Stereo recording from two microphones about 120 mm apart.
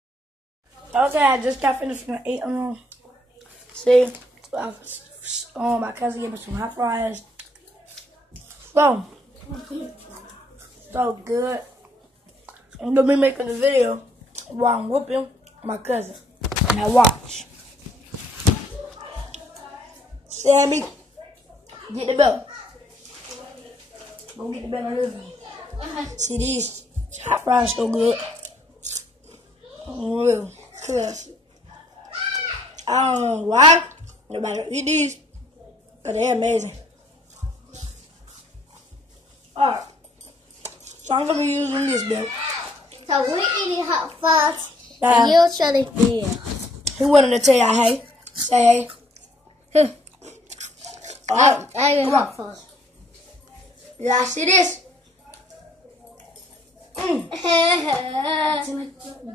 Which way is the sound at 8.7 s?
20° right (ahead or behind).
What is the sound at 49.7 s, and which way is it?
Chewing, 65° right (ahead or behind).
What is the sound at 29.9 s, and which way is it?
Speech, 50° right (ahead or behind).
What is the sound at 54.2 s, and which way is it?
A child's voice, 80° right.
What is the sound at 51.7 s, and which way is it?
Speech, 60° right (ahead or behind).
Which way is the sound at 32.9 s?
75° right (ahead or behind).